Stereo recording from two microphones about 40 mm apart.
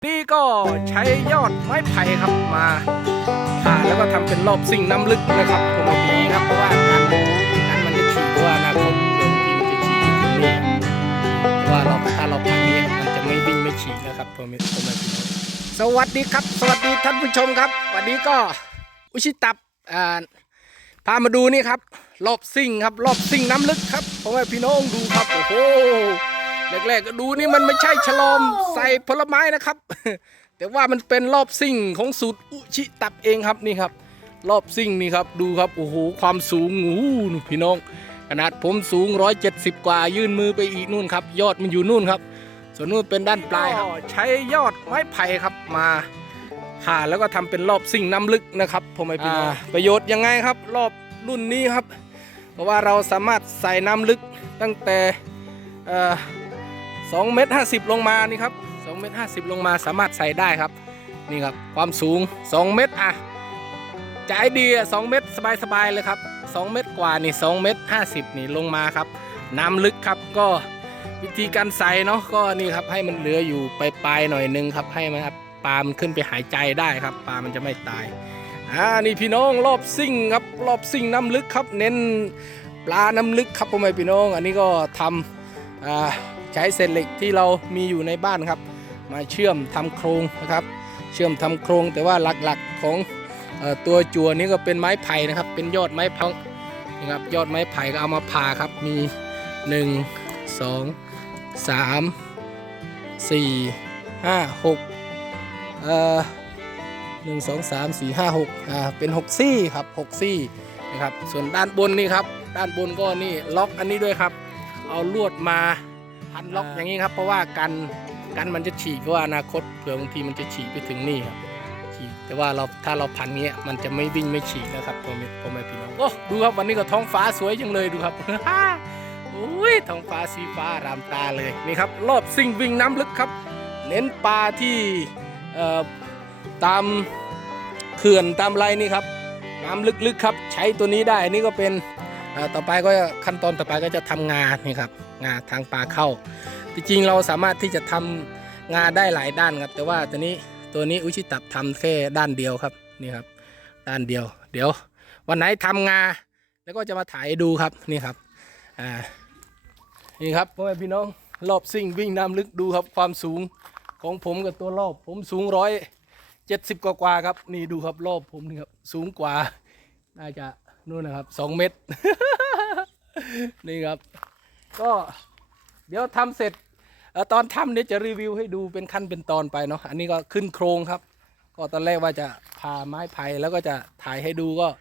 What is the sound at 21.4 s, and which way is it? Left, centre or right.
Speech, left.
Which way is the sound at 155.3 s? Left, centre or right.
Left.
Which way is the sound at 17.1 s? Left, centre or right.
Centre.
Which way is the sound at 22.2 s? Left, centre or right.
Left.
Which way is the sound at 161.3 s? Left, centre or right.
Centre.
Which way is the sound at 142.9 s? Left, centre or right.
Centre.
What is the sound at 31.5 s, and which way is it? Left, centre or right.
Speech, left.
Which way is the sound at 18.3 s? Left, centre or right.
Left.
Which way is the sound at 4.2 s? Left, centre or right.
Centre.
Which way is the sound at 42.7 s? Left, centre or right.
Left.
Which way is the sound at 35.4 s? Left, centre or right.
Left.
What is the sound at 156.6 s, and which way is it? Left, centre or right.
Speech, left.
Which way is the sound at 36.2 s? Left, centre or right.
Left.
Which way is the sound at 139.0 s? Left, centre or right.
Centre.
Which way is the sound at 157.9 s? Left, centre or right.
Left.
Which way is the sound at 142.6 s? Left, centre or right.
Left.